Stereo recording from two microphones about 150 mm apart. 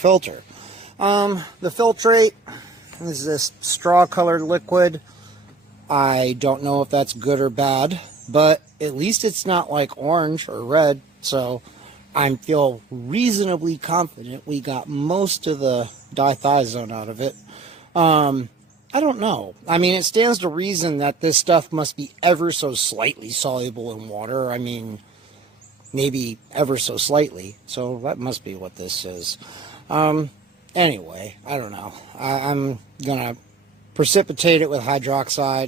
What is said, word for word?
filter. Um, the filtrate is this straw colored liquid. I don't know if that's good or bad, but at least it's not like orange or red, so I feel reasonably confident we got most of the dithiazone out of it. Um, I don't know. I mean, it stands to reason that this stuff must be ever so slightly soluble in water. I mean, maybe ever so slightly. So that must be what this is. Um, anyway, I don't know. I, I'm going to precipitate it with hydroxide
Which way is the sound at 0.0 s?
50° right (ahead or behind).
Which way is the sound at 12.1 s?
45° right (ahead or behind).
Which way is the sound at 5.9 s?
40° right (ahead or behind).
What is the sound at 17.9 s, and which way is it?
Speech, 45° right (ahead or behind).